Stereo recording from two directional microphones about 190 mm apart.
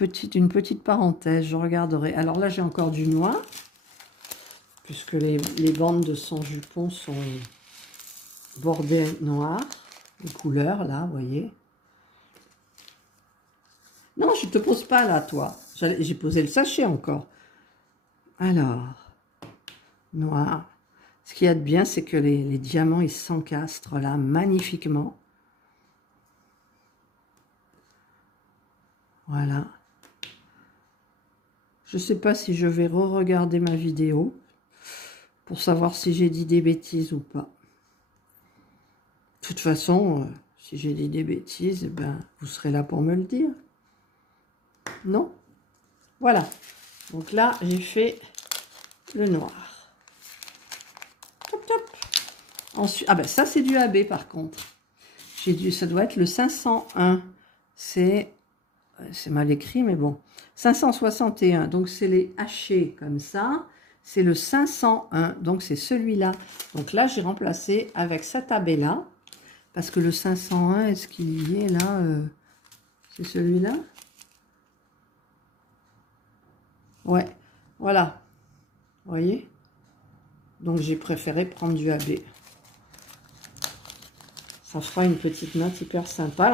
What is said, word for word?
petite, une petite parenthèse, je regarderai. Alors là, j'ai encore du noir, puisque les, les bandes de son jupon sont bordées noires, de couleur, là, vous voyez. Non, je ne te pose pas là, toi. J'ai posé le sachet encore. Alors, noir. Ce qu'il y a de bien, c'est que les, les diamants, ils s'encastrent là magnifiquement. Voilà. Je ne sais pas si je vais re-regarder ma vidéo pour savoir si j'ai dit des bêtises ou pas. De toute façon, euh, si j'ai dit des bêtises, ben, vous serez là pour me le dire. Non? Voilà. Donc là, j'ai fait le noir. Top, top. Ensuite, ah ben ça, c'est du A B par contre. J'ai dû, ça doit être le cinq cent un. C'est... C'est mal écrit, mais bon. cinq cent soixante et un. Donc, c'est les hachés comme ça. C'est le cinq cent un. Donc, c'est celui-là. Donc, là, j'ai remplacé avec cet A B-là. Parce que le cinq cent un, est-ce qu'il y est là euh, c'est celui-là? Ouais. Voilà. Vous voyez? Donc, j'ai préféré prendre du A B. Ça fera une petite natte hyper sympa.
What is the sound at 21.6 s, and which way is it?
Speech, 55° left (ahead or behind).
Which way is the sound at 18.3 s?
55° left (ahead or behind).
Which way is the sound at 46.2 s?
40° left (ahead or behind).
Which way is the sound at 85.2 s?
35° left (ahead or behind).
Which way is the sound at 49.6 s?
35° left (ahead or behind).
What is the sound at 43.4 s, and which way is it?
Speech, 55° left (ahead or behind).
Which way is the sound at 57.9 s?
55° left (ahead or behind).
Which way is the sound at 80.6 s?
35° left (ahead or behind).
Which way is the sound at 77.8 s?
40° left (ahead or behind).